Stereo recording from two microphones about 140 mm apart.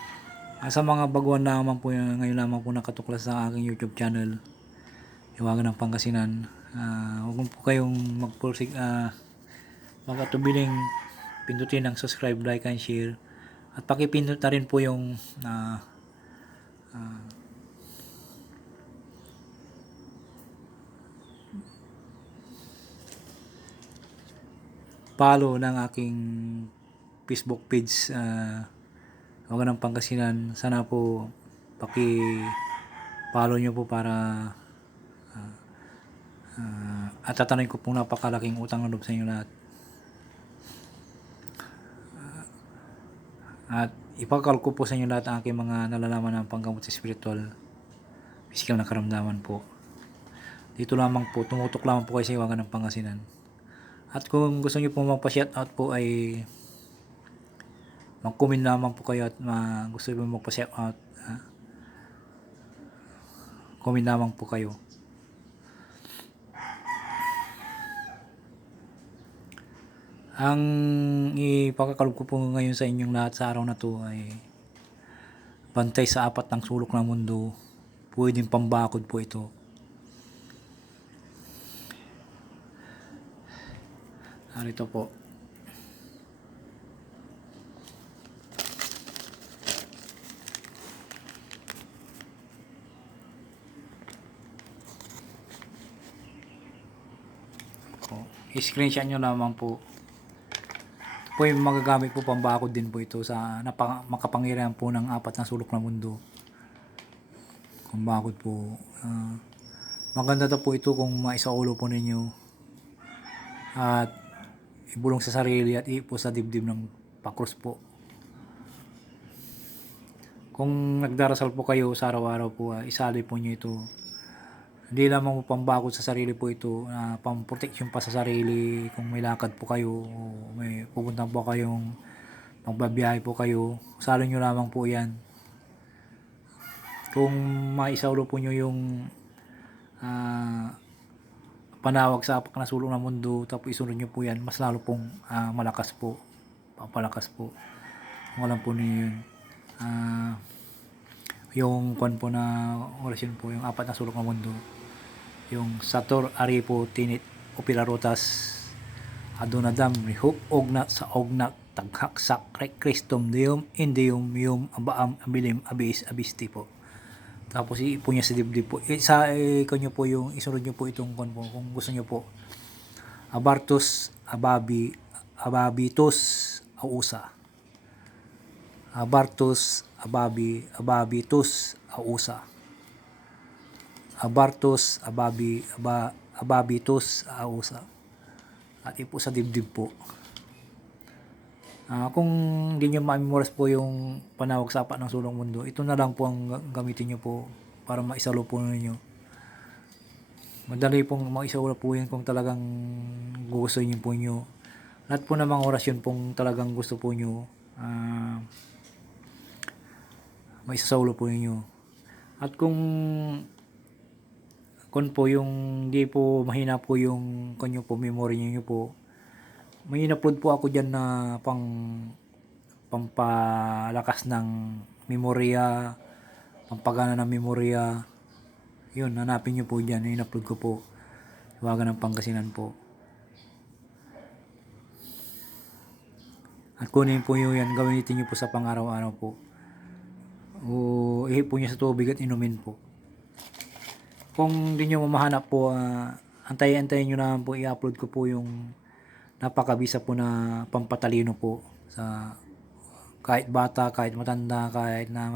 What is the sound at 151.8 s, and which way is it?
Speech, 15° left (ahead or behind).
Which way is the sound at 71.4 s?
5° left (ahead or behind).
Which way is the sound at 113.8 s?
20° left (ahead or behind).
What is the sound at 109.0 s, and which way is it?
Speech, 15° left (ahead or behind).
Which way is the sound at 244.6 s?
10° left (ahead or behind).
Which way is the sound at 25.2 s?
5° left (ahead or behind).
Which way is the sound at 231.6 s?
15° left (ahead or behind).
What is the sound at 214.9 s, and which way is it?
Speech, 5° left (ahead or behind).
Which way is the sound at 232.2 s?
15° left (ahead or behind).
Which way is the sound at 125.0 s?
20° left (ahead or behind).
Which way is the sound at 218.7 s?
Centre (ahead or behind).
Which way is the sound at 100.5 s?
35° right (ahead or behind).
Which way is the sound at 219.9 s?
15° left (ahead or behind).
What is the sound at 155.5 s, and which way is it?
Speech, 10° left (ahead or behind).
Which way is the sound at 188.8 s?
15° left (ahead or behind).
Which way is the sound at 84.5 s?
5° left (ahead or behind).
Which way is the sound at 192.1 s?
20° left (ahead or behind).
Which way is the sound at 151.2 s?
15° left (ahead or behind).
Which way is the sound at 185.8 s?
15° left (ahead or behind).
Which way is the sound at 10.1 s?
15° right (ahead or behind).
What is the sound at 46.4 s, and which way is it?
Speech, 10° left (ahead or behind).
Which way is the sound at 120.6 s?
15° left (ahead or behind).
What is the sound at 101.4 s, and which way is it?
A man's voice, 15° left (ahead or behind).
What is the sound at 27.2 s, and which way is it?
Speech, 5° left (ahead or behind).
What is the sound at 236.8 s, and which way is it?
Speech, 15° left (ahead or behind).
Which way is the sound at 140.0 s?
10° left (ahead or behind).